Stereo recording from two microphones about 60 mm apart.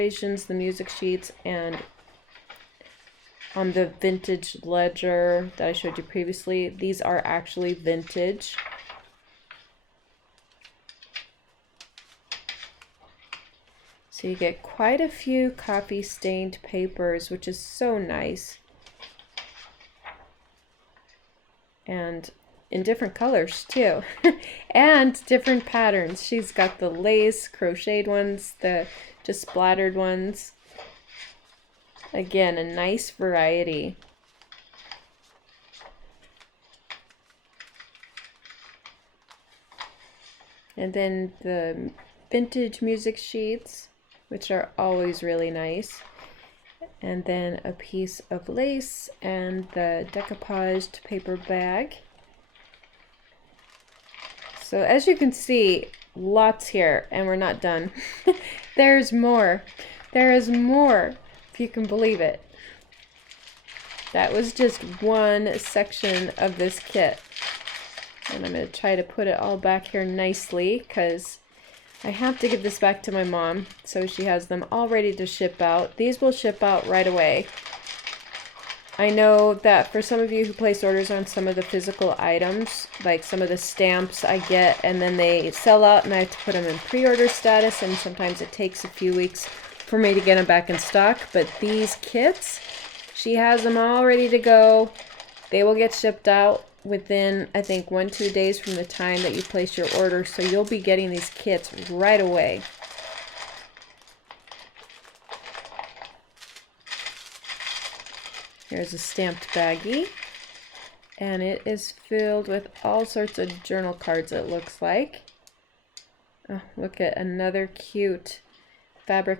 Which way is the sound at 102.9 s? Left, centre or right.
Left.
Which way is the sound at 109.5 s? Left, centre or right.
Left.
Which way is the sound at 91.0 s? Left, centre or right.
Left.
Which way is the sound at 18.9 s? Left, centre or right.
Left.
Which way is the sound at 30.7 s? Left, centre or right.
Left.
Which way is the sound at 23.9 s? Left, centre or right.
Left.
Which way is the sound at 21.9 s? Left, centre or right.
Left.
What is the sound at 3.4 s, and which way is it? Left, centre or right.
Speech, left.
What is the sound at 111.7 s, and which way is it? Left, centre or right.
Speech, left.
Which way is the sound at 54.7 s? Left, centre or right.
Left.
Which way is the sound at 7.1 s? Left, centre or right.
Left.